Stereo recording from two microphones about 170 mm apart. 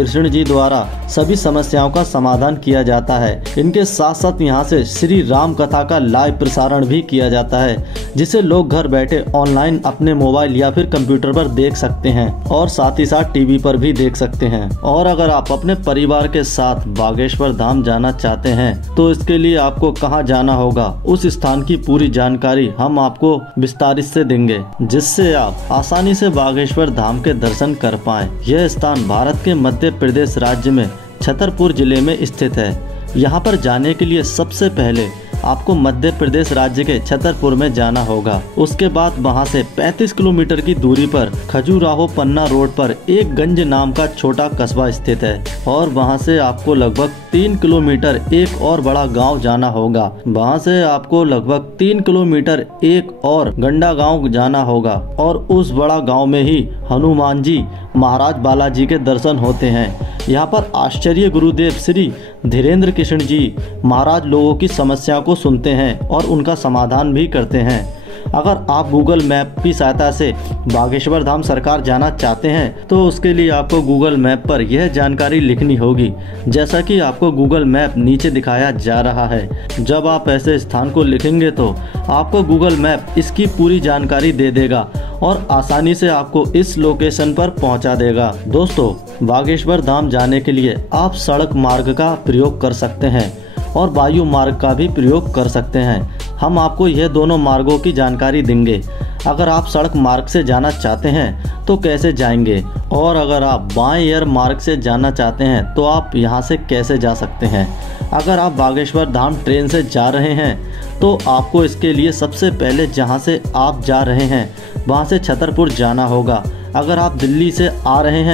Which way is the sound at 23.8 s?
30° left (ahead or behind).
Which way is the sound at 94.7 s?
30° left (ahead or behind).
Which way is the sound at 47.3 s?
35° left (ahead or behind).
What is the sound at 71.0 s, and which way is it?
Speech, 30° left (ahead or behind).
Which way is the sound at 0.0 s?
25° left (ahead or behind).